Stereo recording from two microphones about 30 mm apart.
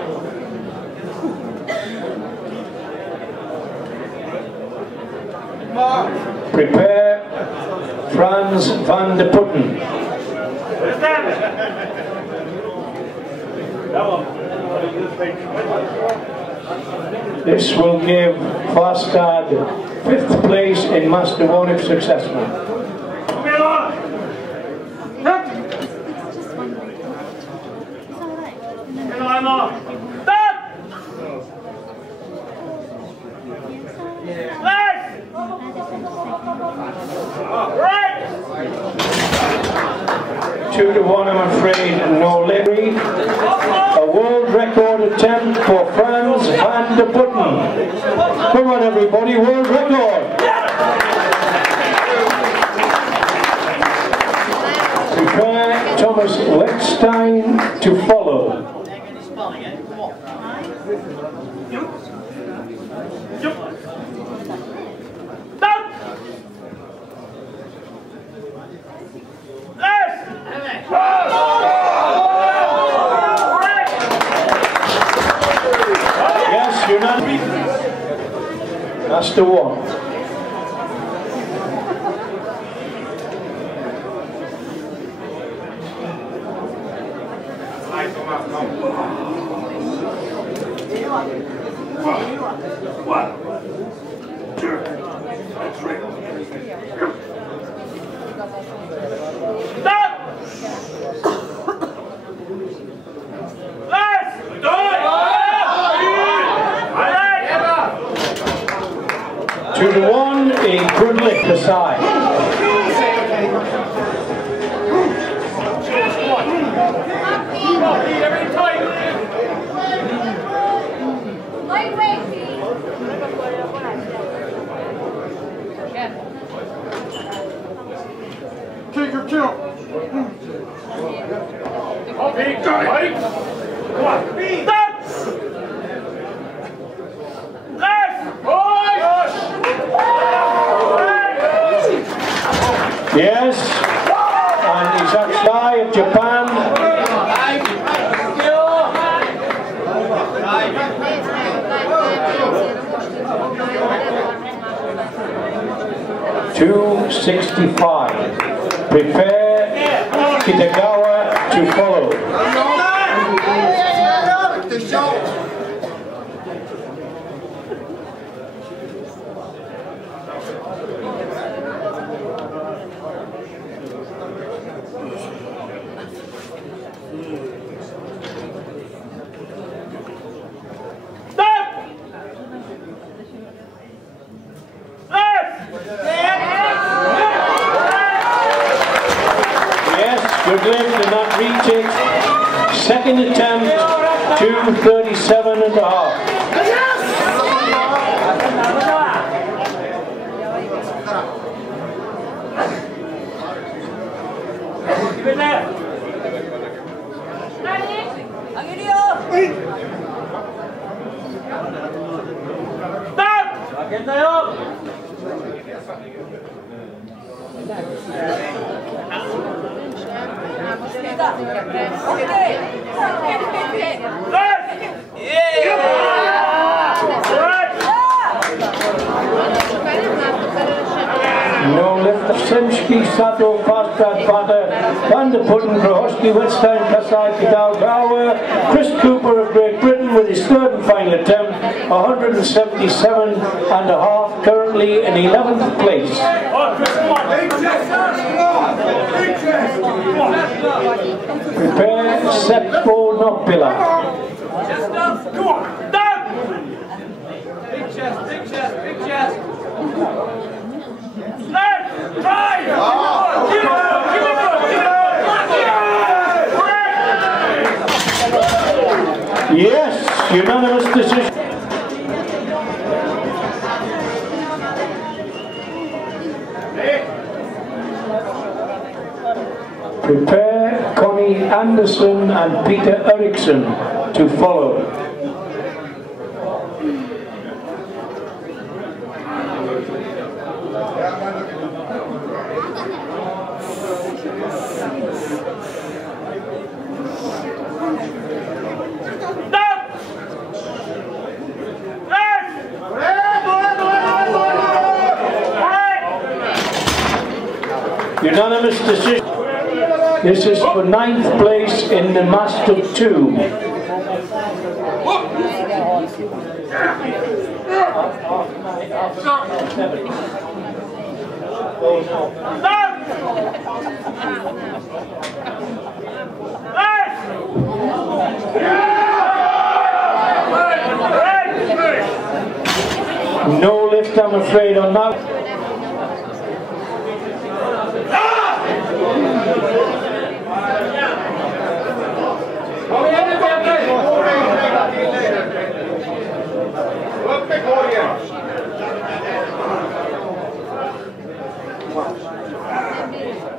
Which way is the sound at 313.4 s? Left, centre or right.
Centre.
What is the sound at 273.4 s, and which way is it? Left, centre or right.
Chatter, left.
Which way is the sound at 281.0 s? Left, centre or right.
Left.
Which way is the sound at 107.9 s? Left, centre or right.
Centre.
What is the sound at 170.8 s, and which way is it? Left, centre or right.
Chatter, centre.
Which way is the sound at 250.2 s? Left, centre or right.
Centre.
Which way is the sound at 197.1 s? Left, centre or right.
Centre.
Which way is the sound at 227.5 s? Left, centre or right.
Centre.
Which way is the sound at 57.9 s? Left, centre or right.
Centre.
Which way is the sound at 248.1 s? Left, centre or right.
Right.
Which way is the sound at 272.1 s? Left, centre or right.
Left.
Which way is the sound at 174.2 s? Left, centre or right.
Centre.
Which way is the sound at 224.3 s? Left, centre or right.
Centre.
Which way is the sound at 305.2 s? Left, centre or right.
Centre.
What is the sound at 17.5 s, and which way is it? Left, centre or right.
A man's voice, left.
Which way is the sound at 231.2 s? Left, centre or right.
Centre.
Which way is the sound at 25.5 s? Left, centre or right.
Centre.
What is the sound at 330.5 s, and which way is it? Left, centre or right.
Chatter, centre.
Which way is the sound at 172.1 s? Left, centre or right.
Centre.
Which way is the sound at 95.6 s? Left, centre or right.
Centre.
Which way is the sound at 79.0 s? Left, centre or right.
Left.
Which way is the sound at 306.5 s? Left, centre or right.
Centre.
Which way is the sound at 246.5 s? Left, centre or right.
Centre.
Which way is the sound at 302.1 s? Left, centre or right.
Centre.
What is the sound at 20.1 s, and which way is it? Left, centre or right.
A man's voice, left.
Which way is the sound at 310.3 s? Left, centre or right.
Left.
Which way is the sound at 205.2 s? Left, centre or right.
Right.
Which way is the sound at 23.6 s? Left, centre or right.
Centre.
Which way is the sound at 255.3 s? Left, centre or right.
Centre.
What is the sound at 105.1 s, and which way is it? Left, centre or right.
Chatter, centre.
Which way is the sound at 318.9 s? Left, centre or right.
Centre.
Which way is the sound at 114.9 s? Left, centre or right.
Left.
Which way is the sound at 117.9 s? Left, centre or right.
Centre.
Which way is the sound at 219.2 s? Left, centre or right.
Centre.